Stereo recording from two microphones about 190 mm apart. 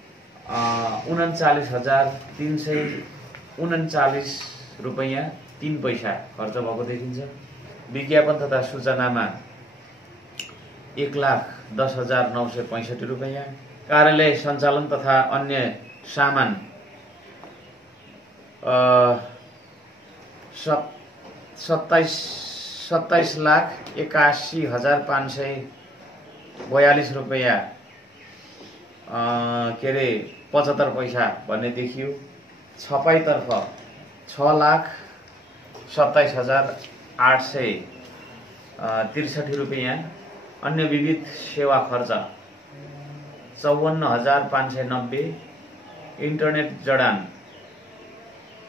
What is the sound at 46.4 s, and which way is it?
A man's voice, 5° left (ahead or behind).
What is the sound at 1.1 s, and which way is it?
A man's voice, 10° right (ahead or behind).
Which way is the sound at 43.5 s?
10° left (ahead or behind).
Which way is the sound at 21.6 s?
5° left (ahead or behind).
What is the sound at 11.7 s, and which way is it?
A man's voice, 5° left (ahead or behind).